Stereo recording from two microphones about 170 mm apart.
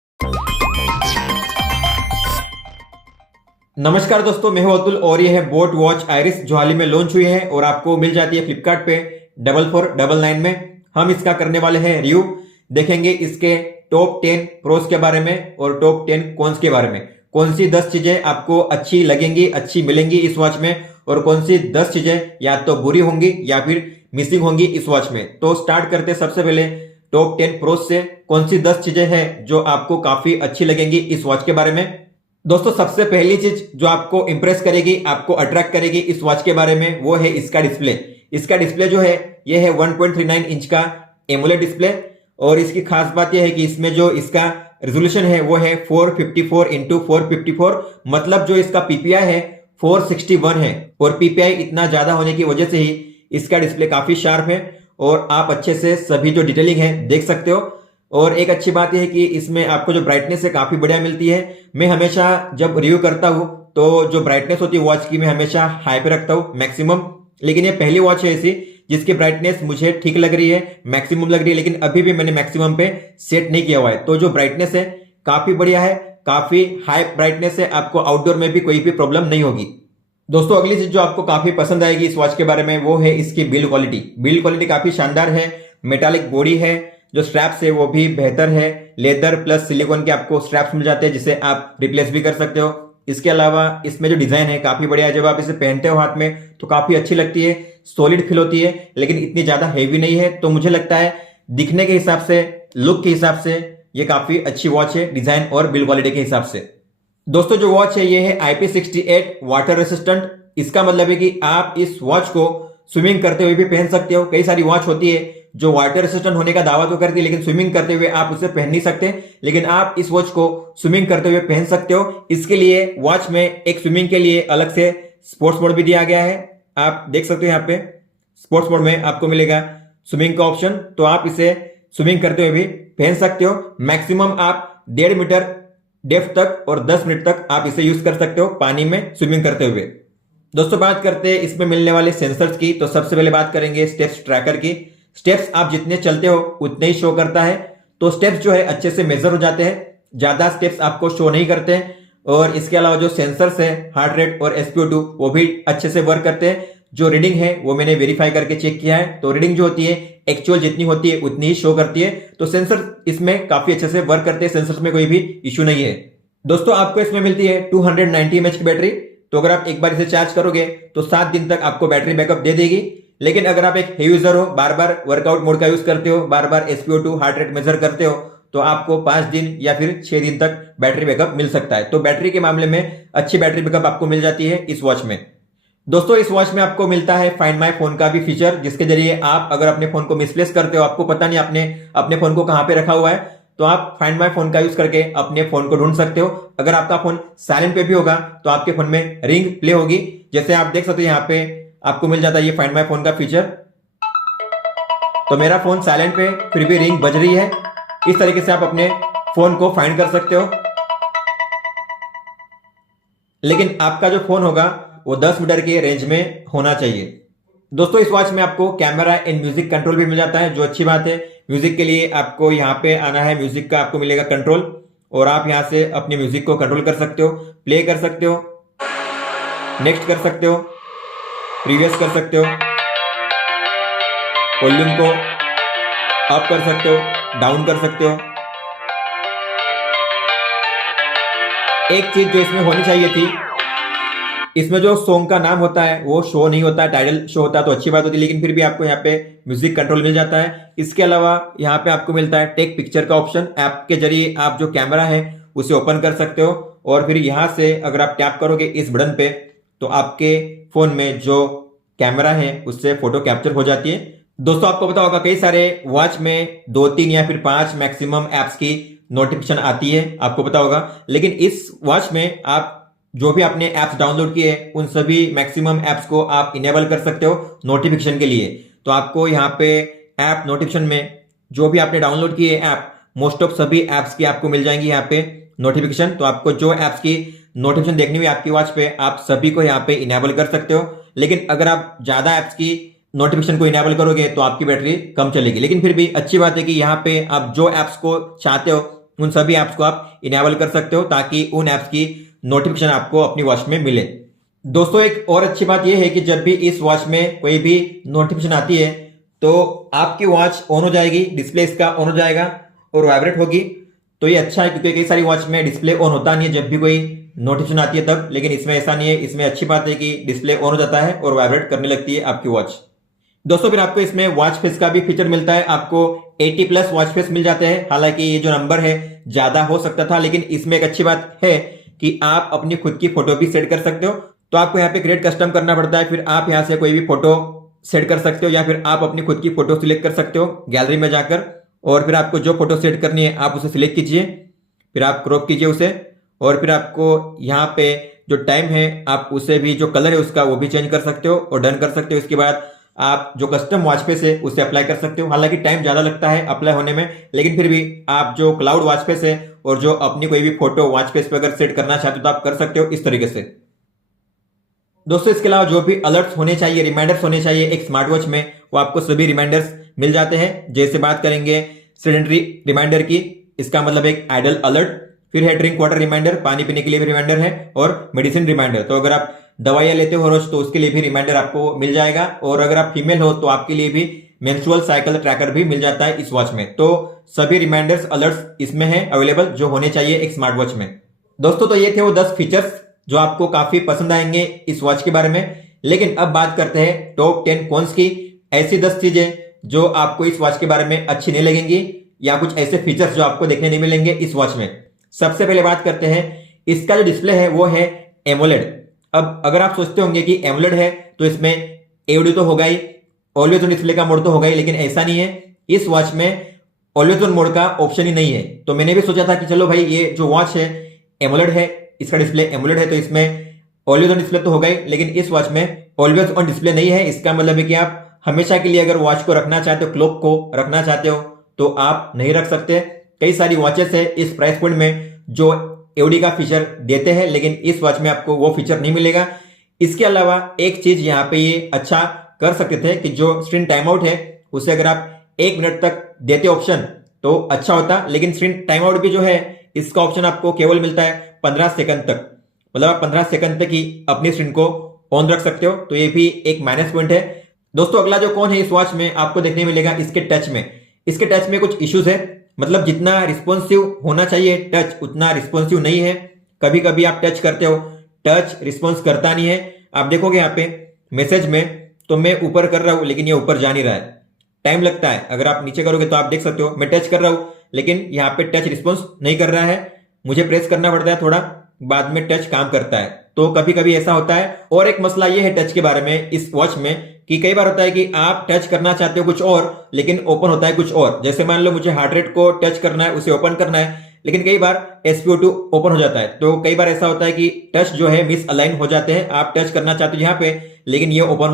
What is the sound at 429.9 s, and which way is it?
Speech, 30° right (ahead or behind).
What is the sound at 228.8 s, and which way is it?
Music, 5° left (ahead or behind).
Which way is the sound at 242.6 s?
5° left (ahead or behind).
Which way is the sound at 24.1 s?
30° right (ahead or behind).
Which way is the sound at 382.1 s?
30° right (ahead or behind).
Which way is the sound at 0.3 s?
Centre (ahead or behind).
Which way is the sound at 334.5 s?
35° right (ahead or behind).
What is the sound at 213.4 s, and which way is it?
Speech, 30° right (ahead or behind).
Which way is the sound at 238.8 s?
5° left (ahead or behind).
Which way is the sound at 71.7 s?
35° right (ahead or behind).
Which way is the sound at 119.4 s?
30° right (ahead or behind).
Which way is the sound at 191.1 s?
30° right (ahead or behind).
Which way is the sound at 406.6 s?
30° right (ahead or behind).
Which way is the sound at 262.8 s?
30° right (ahead or behind).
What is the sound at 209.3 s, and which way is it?
Speech, 30° right (ahead or behind).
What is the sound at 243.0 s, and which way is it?
Music, 10° left (ahead or behind).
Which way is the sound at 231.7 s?
30° right (ahead or behind).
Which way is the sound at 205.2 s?
30° right (ahead or behind).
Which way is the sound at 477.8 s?
35° right (ahead or behind).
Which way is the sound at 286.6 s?
35° right (ahead or behind).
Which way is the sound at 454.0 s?
35° right (ahead or behind).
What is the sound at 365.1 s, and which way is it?
Speech, 30° right (ahead or behind).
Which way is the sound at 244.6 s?
30° right (ahead or behind).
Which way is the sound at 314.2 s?
35° right (ahead or behind).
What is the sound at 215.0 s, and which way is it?
Speech, 30° right (ahead or behind).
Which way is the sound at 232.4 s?
5° left (ahead or behind).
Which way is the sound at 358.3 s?
30° right (ahead or behind).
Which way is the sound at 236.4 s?
5° left (ahead or behind).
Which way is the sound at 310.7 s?
40° right (ahead or behind).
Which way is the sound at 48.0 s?
35° right (ahead or behind).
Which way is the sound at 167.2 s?
35° right (ahead or behind).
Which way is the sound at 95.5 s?
30° right (ahead or behind).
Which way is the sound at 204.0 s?
50° left (ahead or behind).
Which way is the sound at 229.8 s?
35° right (ahead or behind).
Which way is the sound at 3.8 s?
30° right (ahead or behind).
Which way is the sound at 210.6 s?
50° left (ahead or behind).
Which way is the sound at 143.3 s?
35° right (ahead or behind).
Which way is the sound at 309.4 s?
50° right (ahead or behind).